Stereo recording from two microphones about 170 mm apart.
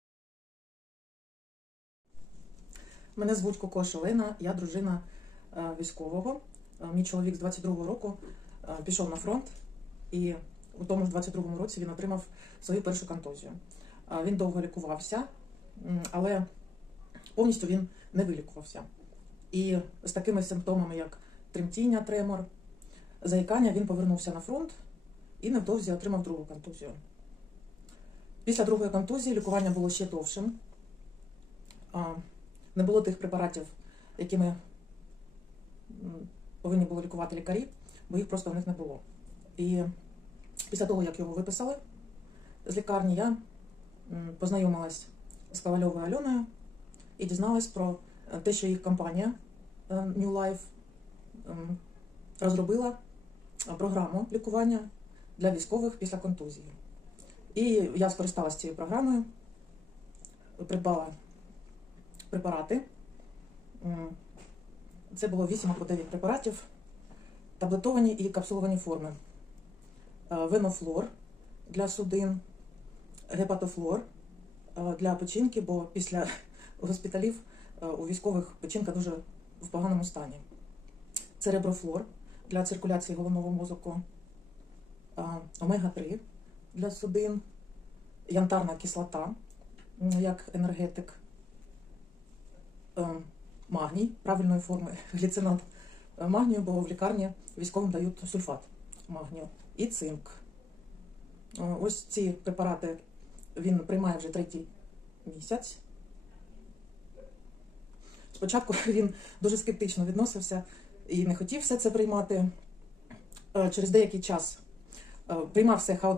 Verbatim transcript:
Мене звуть Коко Шалена, я дружина військового. Мій чоловік з двадцять другого року пішов на фронт, і у тому ж двадцять другому році він отримав свою першу контузію. Він довго лікувався, але повністю він не вилікувався. І з такими симптомами, як тремтіння, тремор, заїкання, він повернувся на фронт і невдовзі отримав другу контузію. Після другої контузії лікування було ще довшим. Не було тих препаратів, якими повинні були лікувати лікарі, бо їх просто в них не було. І після того, як його виписали з лікарні, я познайомилась з Ковальовою Альоною і дізналась про те, що їх компанія New Life розробила програму лікування для військових після контузії. І я скористалася цією програмою, придбала препарати. Це було вісім або дев'ять препаратів, таблетовані і капсуловані форми. Венофлор для судин, гепатофлор для печінки, бо після госпіталів у військових печінка дуже в поганому стані. Цереброфлор для циркуляції головного мозку, омега три для судин, янтарна кислота як енергетик, магній правильної форми, гліцинат магнію, бо в лікарні військовим дають сульфат магнію, і цинк. Ось ці препарати він приймає вже третій місяць. Спочатку він дуже скептично відносився і не хотів все це приймати. Через деякий час приймав все хаотично.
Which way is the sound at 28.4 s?
25° right (ahead or behind).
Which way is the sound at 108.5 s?
20° right (ahead or behind).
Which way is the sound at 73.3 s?
25° right (ahead or behind).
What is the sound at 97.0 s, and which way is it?
Speech, 25° right (ahead or behind).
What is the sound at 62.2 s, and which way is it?
Speech, 20° right (ahead or behind).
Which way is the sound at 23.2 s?
25° right (ahead or behind).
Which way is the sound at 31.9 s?
20° right (ahead or behind).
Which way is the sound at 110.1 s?
15° right (ahead or behind).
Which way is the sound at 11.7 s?
20° right (ahead or behind).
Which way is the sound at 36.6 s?
20° right (ahead or behind).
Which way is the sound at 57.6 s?
25° right (ahead or behind).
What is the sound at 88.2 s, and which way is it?
Speech, 20° right (ahead or behind).